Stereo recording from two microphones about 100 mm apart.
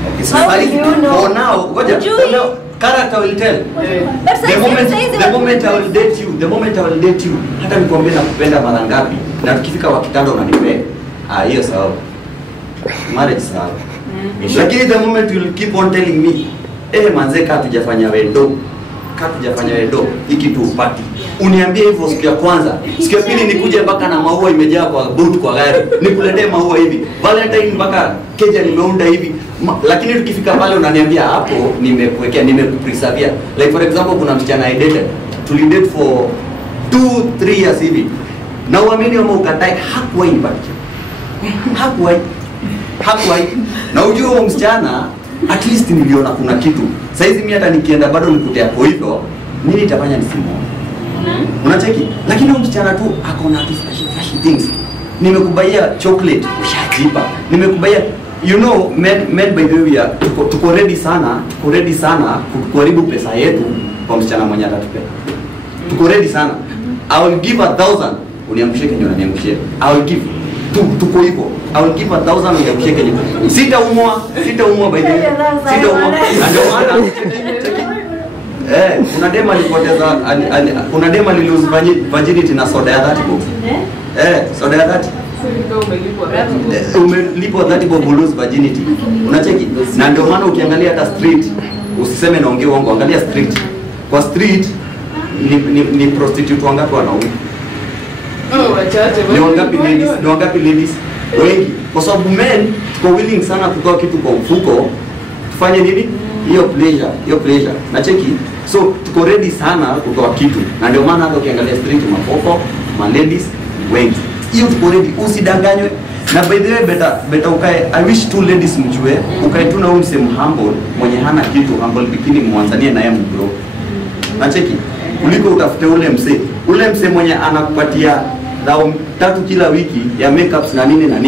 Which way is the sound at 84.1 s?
5° right (ahead or behind).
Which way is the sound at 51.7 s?
5° right (ahead or behind).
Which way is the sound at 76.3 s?
15° right (ahead or behind).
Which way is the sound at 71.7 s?
10° right (ahead or behind).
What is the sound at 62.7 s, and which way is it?
A man's voice, 15° right (ahead or behind).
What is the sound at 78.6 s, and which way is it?
A man's voice, 15° right (ahead or behind).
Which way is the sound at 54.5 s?
5° right (ahead or behind).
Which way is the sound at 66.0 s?
15° right (ahead or behind).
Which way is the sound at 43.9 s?
Centre (ahead or behind).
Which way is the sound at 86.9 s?
15° right (ahead or behind).